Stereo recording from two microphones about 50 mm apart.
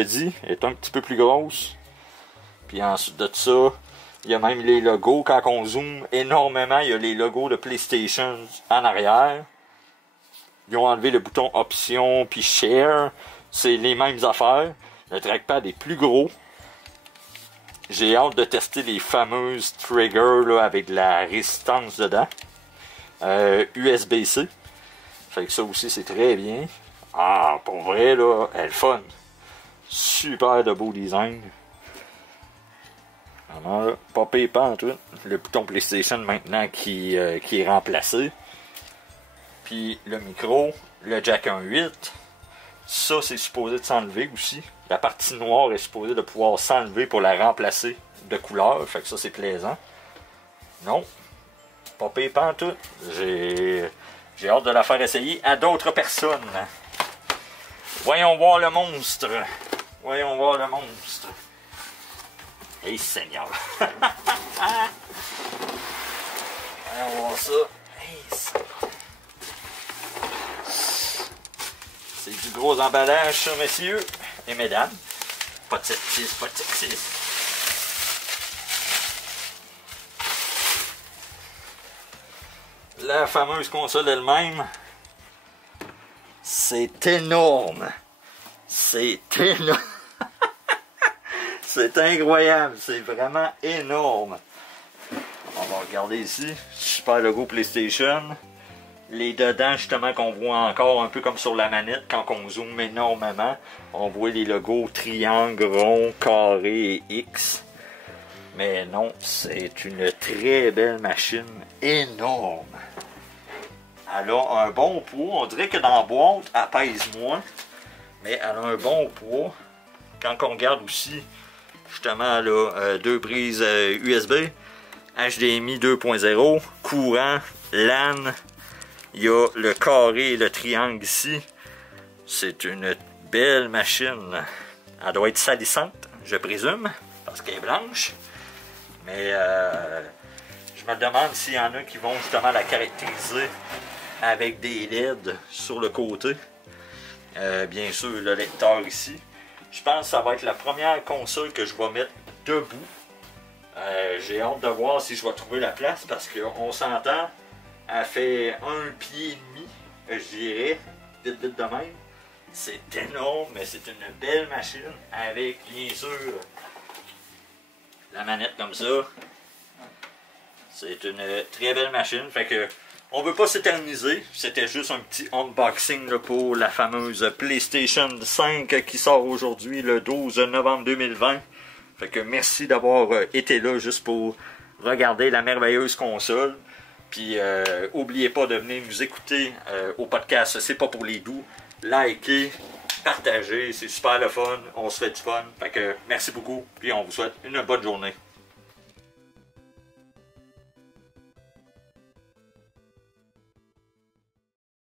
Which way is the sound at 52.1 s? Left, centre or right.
Centre.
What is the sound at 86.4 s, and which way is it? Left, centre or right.
Speech, centre.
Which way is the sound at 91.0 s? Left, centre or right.
Right.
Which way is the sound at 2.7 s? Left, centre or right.
Centre.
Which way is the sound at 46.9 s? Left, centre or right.
Centre.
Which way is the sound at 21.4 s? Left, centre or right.
Centre.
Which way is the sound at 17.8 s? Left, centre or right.
Centre.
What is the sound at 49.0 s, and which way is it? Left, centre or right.
Speech, centre.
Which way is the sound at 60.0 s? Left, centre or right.
Centre.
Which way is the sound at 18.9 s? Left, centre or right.
Right.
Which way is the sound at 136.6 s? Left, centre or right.
Centre.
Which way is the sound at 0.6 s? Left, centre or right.
Right.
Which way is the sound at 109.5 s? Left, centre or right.
Left.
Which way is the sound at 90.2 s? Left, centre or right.
Centre.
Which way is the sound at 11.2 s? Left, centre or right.
Right.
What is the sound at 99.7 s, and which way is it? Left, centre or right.
Speech, centre.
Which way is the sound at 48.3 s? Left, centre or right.
Centre.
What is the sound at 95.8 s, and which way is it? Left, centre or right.
Speech, centre.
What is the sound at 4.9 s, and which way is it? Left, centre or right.
Speech, centre.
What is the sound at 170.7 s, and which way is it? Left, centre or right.
Speech, centre.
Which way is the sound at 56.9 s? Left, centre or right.
Centre.